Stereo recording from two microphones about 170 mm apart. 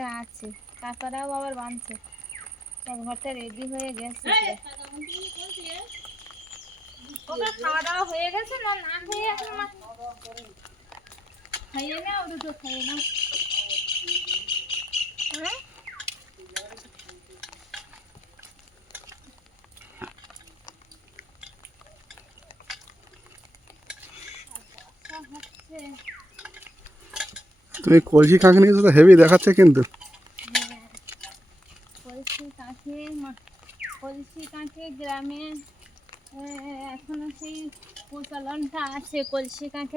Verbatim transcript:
আছে কাকারাও আবার বাঁধছে সব ঘরটা রেডি হয়ে গেছে ওটা খাওয়া দাওয়া হয়ে গেছে না না হয়ে এখন খাইয়ে নাও দুটো খাইয়ে নাও হ্যাঁ তুমি কলসি কাঁকড়া নিয়েছো তো হেভি দেখাচ্ছে কিন্তু কলসি কাঁকড়া কলসি কাঁকড়া গ্রামে এখনো সেই প্রচলনটা আছে কলসি কাঁকড়া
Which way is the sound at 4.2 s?
85° right.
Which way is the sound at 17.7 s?
Centre (ahead or behind).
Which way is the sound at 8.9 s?
45° left (ahead or behind).